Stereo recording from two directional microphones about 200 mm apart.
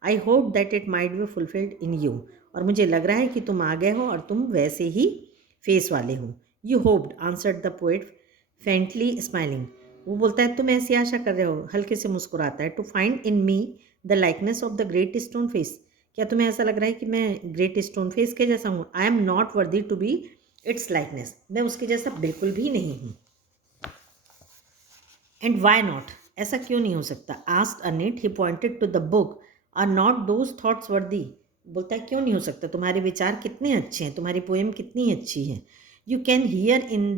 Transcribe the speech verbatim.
I hope that it might be fulfilled in you, और मुझे लग रहा है कि तुम आ गए हो और तुम वैसे ही फेस वाले हो। You hoped answered the poet faintly smiling. वो बोलता है तुम ऐसी आशा कर रहे हो, हल्के से मुस्कुराता है। To find in me the likeness of the great stone face, क्या तुम्हें ऐसा लग रहा है कि मैं ग्रेट स्टोन फेस के जैसा हूँ? I am not worthy to be it's likeness, मैं उसके जैसा बिल्कुल भी नहीं हूँ। एंड वाई नॉट, ऐसा क्यों नहीं हो सकता? Asked Anil, he pointed to the book, are not those thoughts वर्दी, बोलता है क्यों नहीं हो सकता, तुम्हारे विचार कितने अच्छे हैं, तुम्हारी पोएम कितनी अच्छी है। You can here in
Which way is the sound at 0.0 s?
45° right (ahead or behind).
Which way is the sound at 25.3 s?
35° right (ahead or behind).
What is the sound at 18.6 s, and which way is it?
Speech, 45° right (ahead or behind).